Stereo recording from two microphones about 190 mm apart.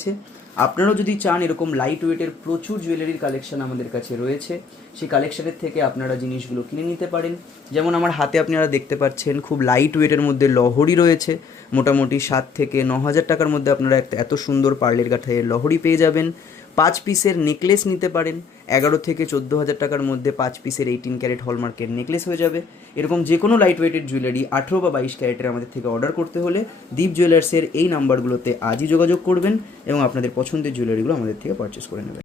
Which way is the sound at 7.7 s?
Centre (ahead or behind).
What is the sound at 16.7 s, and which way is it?
Speech, 15° left (ahead or behind).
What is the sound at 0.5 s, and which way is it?
Speech, 10° left (ahead or behind).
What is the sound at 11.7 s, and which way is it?
Speech, 10° left (ahead or behind).